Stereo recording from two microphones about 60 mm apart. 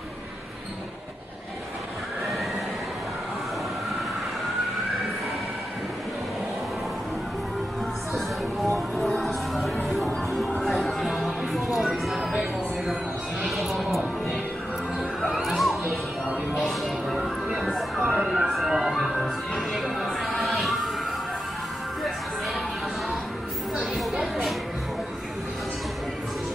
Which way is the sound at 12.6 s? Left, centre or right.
Centre.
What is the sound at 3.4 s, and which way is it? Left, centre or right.
Vehicle, centre.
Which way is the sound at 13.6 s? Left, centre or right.
Centre.